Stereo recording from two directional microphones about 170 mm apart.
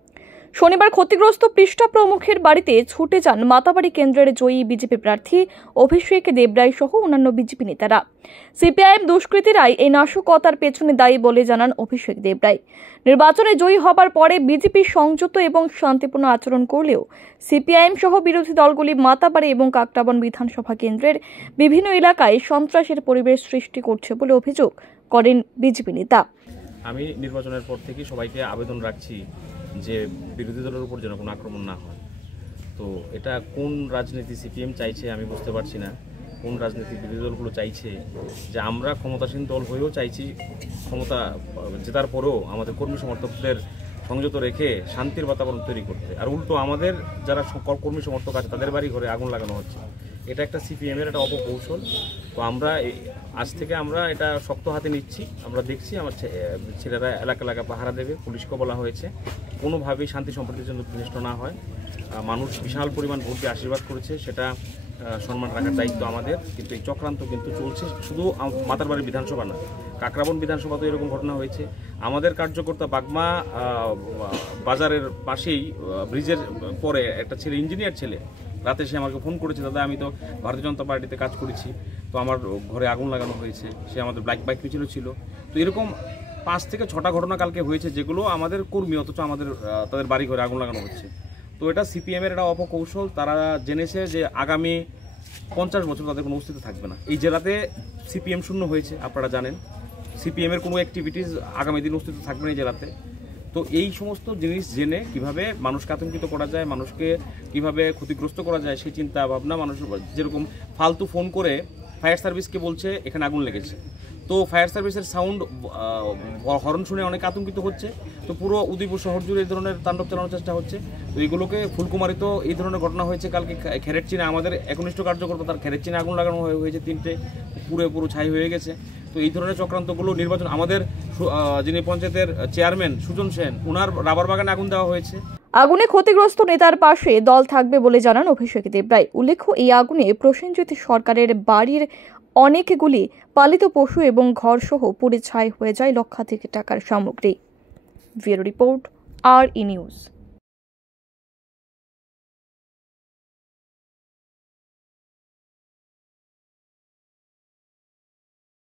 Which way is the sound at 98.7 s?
15° left (ahead or behind).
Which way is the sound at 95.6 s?
15° left (ahead or behind).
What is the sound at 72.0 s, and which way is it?
Speech, 15° left (ahead or behind).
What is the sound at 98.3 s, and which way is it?
Speech, centre (ahead or behind).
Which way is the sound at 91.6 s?
5° left (ahead or behind).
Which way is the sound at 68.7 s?
15° left (ahead or behind).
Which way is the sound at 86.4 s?
Centre (ahead or behind).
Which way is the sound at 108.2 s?
5° left (ahead or behind).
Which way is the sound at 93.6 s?
20° left (ahead or behind).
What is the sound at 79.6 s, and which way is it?
Speech, centre (ahead or behind).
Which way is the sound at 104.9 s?
10° left (ahead or behind).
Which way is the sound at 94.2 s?
5° left (ahead or behind).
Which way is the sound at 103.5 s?
15° left (ahead or behind).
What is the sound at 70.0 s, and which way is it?
Speech, 15° left (ahead or behind).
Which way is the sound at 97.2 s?
15° left (ahead or behind).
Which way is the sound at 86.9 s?
10° left (ahead or behind).